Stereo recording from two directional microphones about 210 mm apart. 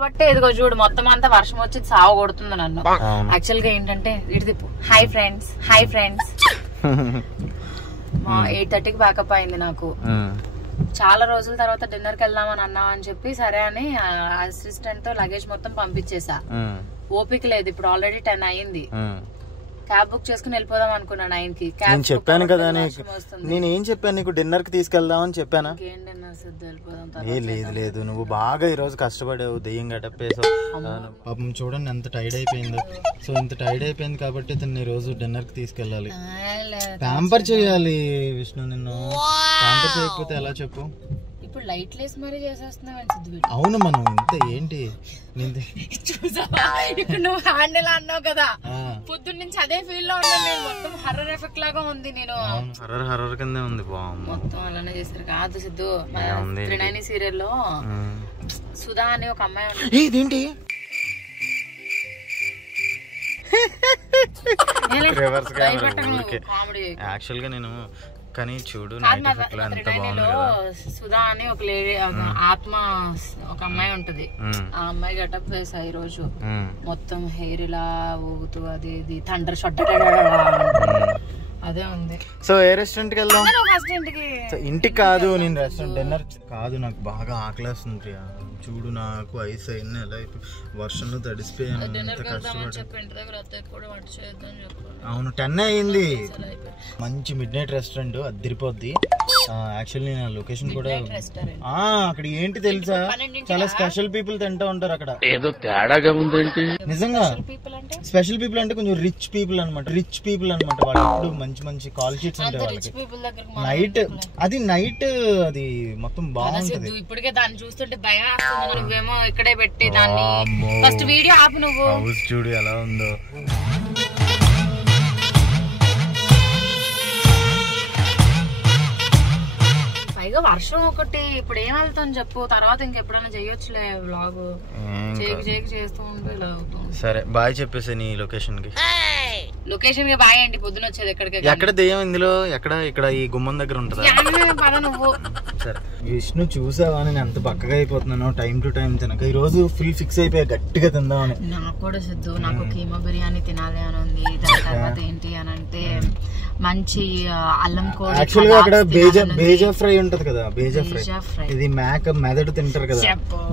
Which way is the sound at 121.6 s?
Centre (ahead or behind).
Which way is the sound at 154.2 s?
Centre (ahead or behind).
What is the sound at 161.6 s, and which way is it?
Speech, 15° right (ahead or behind).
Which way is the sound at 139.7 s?
40° left (ahead or behind).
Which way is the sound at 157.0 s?
10° left (ahead or behind).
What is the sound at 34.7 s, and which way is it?
Speech, 35° left (ahead or behind).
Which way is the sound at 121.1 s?
40° left (ahead or behind).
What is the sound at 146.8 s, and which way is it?
Speech, 5° right (ahead or behind).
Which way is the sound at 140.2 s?
40° left (ahead or behind).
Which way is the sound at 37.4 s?
Centre (ahead or behind).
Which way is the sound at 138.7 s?
Centre (ahead or behind).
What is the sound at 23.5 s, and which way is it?
A man's voice, 10° left (ahead or behind).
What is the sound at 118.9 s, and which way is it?
Speech, 45° left (ahead or behind).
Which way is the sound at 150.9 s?
20° right (ahead or behind).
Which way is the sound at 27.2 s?
15° left (ahead or behind).